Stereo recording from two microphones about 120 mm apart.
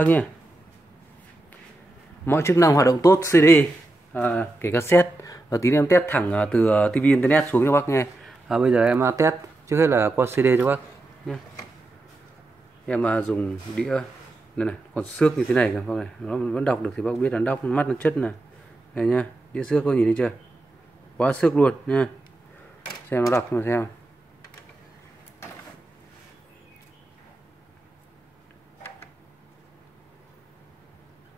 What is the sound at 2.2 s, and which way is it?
Speech, 20° left (ahead or behind).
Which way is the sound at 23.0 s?
20° left (ahead or behind).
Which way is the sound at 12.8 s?
10° left (ahead or behind).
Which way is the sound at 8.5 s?
5° right (ahead or behind).